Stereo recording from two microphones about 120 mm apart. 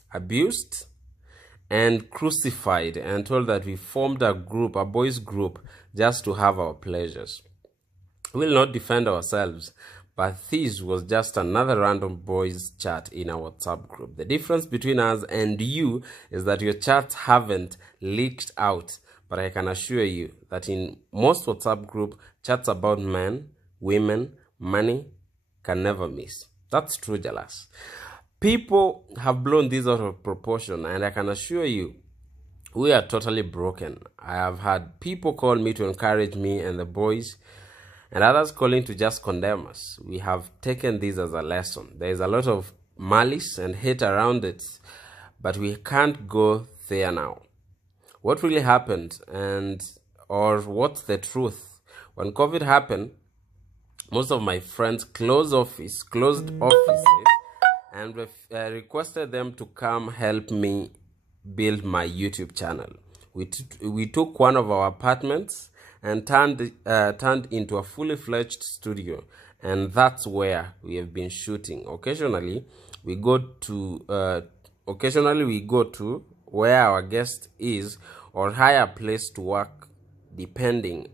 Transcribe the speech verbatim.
abused and crucified and told that we formed a group, a boys group, just to have our pleasures. We will not defend ourselves, but this was just another random boys chat in our WhatsApp group. The difference between us and you is that your chats haven't leaked out, but I can assure you that in most WhatsApp group, chats about men, women, money can never miss. That's true jealous. People have blown this out of proportion, and I can assure you, we are totally broken. I have had people call me to encourage me and the boys, and others calling to just condemn us. We have taken this as a lesson. There is a lot of malice and hate around it, but we can't go there now. What really happened, and or what's the truth? When COVID happened, most of my friends closed office, closed offices, and re uh, requested them to come help me build my YouTube channel. We, t we took one of our apartments and turned, uh, turned into a fully fledged studio, and that's where we have been shooting. Occasionally, we go to, uh, occasionally we go to where our guest is or hire a place to work depending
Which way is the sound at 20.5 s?
5° right (ahead or behind).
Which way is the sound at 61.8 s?
Centre (ahead or behind).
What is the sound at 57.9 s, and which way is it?
Speech, 10° right (ahead or behind).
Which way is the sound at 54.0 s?
10° right (ahead or behind).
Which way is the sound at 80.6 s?
15° right (ahead or behind).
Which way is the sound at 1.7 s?
10° right (ahead or behind).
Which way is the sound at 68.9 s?
10° right (ahead or behind).